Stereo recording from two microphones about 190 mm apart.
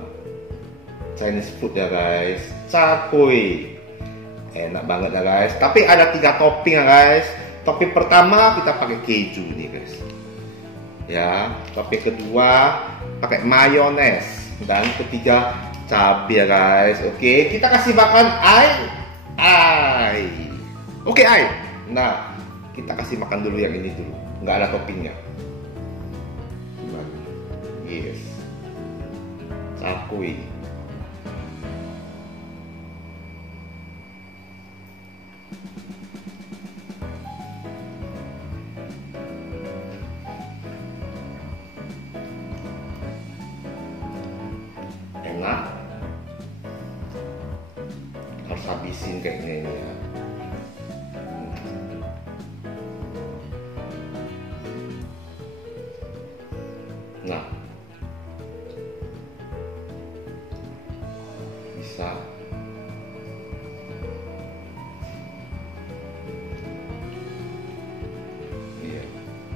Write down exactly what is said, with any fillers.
Chinese food ya guys, cakuy, enak banget ya guys. Tapi ada tiga topping ya guys. Topping pertama kita pakai keju nih guys, ya. Topping kedua pakai mayones dan ketiga cabai ya guys. Oke, kita kasih makan air, air. Oke air. Nah, kita kasih makan dulu yang ini dulu, nggak ada toppingnya. Yes, cakuy. Enak, harus habisin kayaknya ini ya. Nah, bisa iya,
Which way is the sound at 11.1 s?
55° left (ahead or behind).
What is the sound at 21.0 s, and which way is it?
Speech, 60° left (ahead or behind).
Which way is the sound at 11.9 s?
45° left (ahead or behind).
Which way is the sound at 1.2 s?
40° left (ahead or behind).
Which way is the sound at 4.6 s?
40° left (ahead or behind).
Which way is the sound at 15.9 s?
55° left (ahead or behind).